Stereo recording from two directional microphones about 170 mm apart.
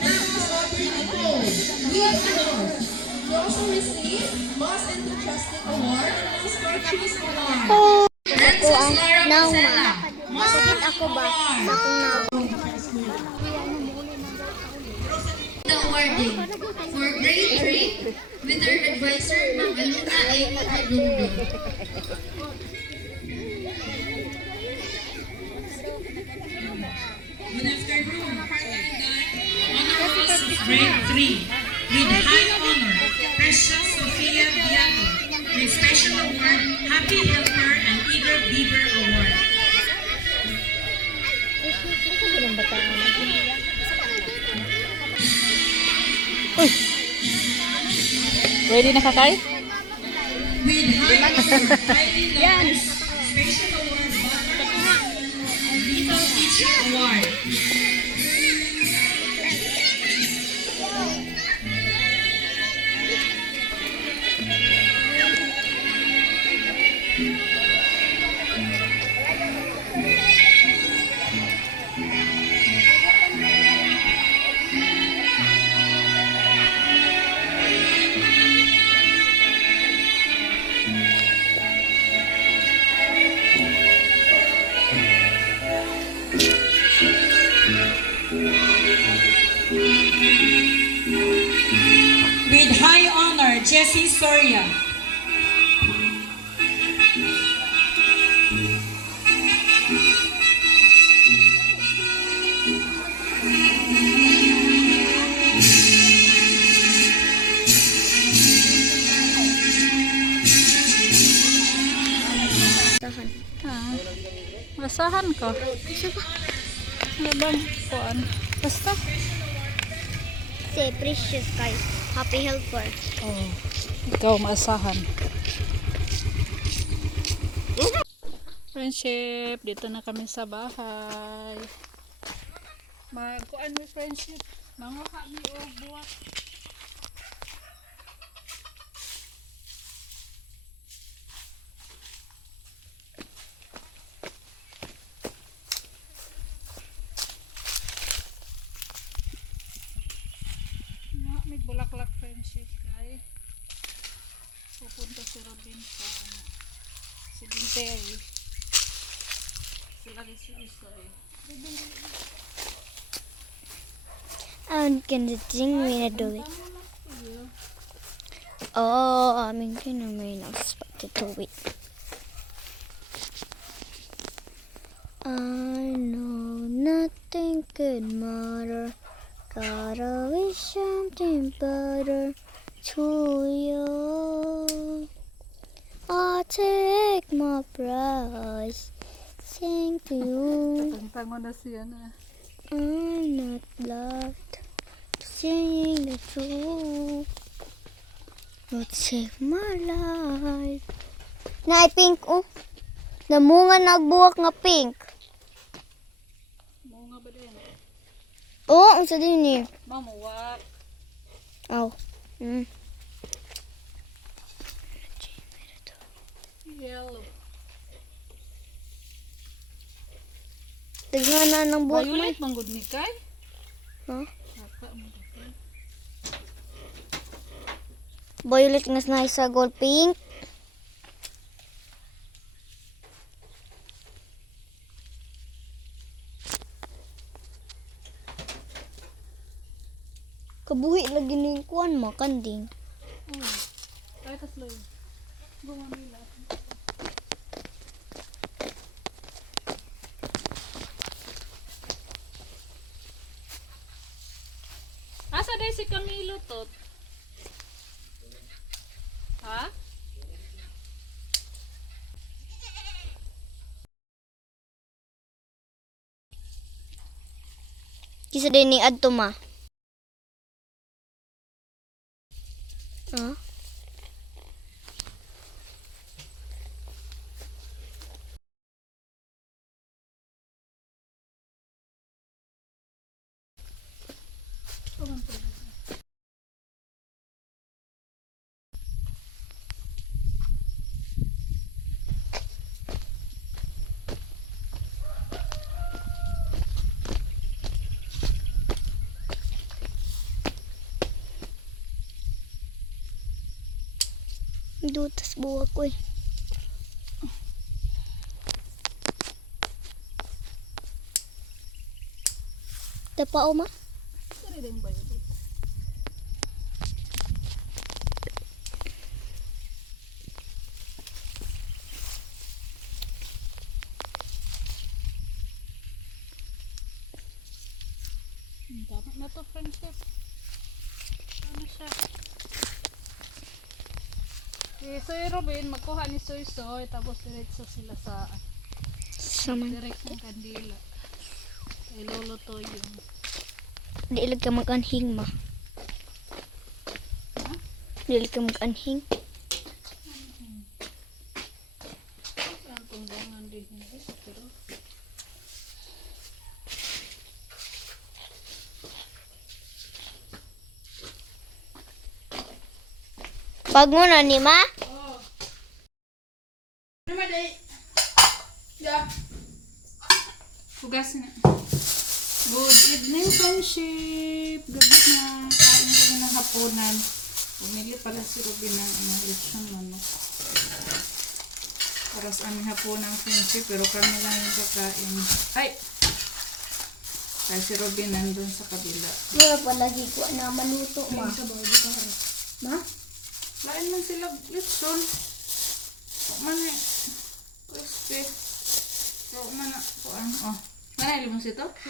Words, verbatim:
We also received Most Enthusiastic Award and Most Courteous Award. Oh, ako ang nauma. Bakit ako ba? Ako na. The awarding for grade three with their advisor, Magaluna A. Adundo. Good afternoon. Honorables of grade three with high honor, Precious Sofia Biato with special award, Happy Helper and Eager Beaver Award. Uy! Ready na kakay? With high honor, Highly Lovers, special award, Little Teacher Award. With high honor, Jessie Soria. Ah, basahan ko. Labang kuan. Basta. Si Precious kay Happy Helper. Oh, ikaw maasahan. Friendship, dito na kami sa bahay. Magkuan mi friendship. Mga kami o buwak. May bulaklak friendship kay pupunta si Robin sa ano, si Bintay sila rin si Iso eh I'm gonna sing me na do it. Oh, I'm gonna may expected to wait. I know nothing could matter. Gotta wish something better to you. I'll take my prize, sing to you. I'm not loved, singing the truth. You'll save my life. Na pink oh, namunga nagbuwak nga pink. Mau nga ba din? Oo, ang sa din eh. Mamuwak. Aw. Hmm. Yellow. Tignan ng buhok mo. Violet, manggod ni Kay? Huh? Violet nga na isa gold pink. Kabuhi lagi ning kuan makan ding. Oh. Kay kasloy. Bunga nila. Asa day si Camilo tot? Ha? Kisa din ni adto ma. Huh? Dutas buwak ko eh. Tapa o ma? Sari din ba yun? Dapat na to friendship. Ano siya? Si Soy Robin, magkuha ni Soy Soy, tapos diretso sila sa direct ng kandila. Iluluto yun. Di ilag ka mag-anhing ma. Ha? Di ilag ka mag-anhing. Anhing. Ang tunggangan din hindi. Pero pag mo na ni ma? Oo. Ano ma day? Yeah. Hugas na. Good evening friendship. Gabi na. Kain kami ng hapunan. Bumili pala si Ruby ng ano, lechon manok. Para sa aming hapunan friendship. Pero kami lang yung kakain. Ay! Kaya si Ruby nandun sa kabila. Kaya palagi ko na maluto ma. Sa bago ka rin. Ma? Lain man sila lechon. Kung man eh. Crispy. Kung man na. Kuan. Oh. Manay limos ito?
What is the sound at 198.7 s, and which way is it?
Speech, centre (ahead or behind).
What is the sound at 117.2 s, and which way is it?
Speech, 10° left (ahead or behind).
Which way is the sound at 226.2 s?
90° right.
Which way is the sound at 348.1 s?
10° left (ahead or behind).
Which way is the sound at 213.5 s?
5° right (ahead or behind).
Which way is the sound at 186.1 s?
Centre (ahead or behind).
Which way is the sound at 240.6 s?
40° right (ahead or behind).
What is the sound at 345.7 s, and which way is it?
Walk, 10° right (ahead or behind).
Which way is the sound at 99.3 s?
20° right (ahead or behind).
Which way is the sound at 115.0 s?
5° left (ahead or behind).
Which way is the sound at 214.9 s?
5° left (ahead or behind).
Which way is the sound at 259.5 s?
5° left (ahead or behind).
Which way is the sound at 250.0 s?
10° right (ahead or behind).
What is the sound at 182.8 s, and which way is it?
Speech, 5° left (ahead or behind).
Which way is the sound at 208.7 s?
40° left (ahead or behind).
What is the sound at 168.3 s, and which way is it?
Speech, centre (ahead or behind).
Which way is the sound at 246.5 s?
5° right (ahead or behind).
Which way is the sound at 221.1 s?
5° left (ahead or behind).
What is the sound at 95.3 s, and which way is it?
Music, 25° right (ahead or behind).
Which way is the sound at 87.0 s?
25° right (ahead or behind).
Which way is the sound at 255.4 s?
Centre (ahead or behind).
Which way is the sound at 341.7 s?
10° right (ahead or behind).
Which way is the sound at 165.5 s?
10° right (ahead or behind).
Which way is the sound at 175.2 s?
Centre (ahead or behind).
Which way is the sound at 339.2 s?
5° left (ahead or behind).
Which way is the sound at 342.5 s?
5° left (ahead or behind).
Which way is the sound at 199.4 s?
10° left (ahead or behind).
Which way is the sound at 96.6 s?
25° right (ahead or behind).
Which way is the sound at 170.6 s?
5° left (ahead or behind).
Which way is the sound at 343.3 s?
Centre (ahead or behind).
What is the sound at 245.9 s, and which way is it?
Speech, 5° right (ahead or behind).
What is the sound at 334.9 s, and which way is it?
Speech, centre (ahead or behind).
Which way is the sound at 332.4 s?
25° right (ahead or behind).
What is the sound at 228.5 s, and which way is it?
Speech, 10° left (ahead or behind).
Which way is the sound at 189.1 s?
5° left (ahead or behind).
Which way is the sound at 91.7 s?
25° right (ahead or behind).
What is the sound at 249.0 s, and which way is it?
Walk, 15° right (ahead or behind).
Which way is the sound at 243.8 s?
25° right (ahead or behind).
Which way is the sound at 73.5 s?
25° right (ahead or behind).